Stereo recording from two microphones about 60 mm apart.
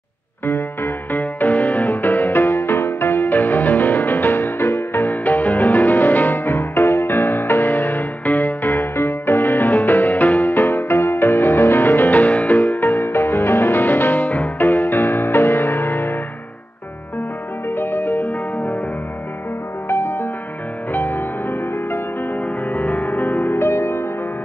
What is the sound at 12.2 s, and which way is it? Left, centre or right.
Music, left.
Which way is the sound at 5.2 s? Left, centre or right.
Left.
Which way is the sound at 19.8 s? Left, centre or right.
Left.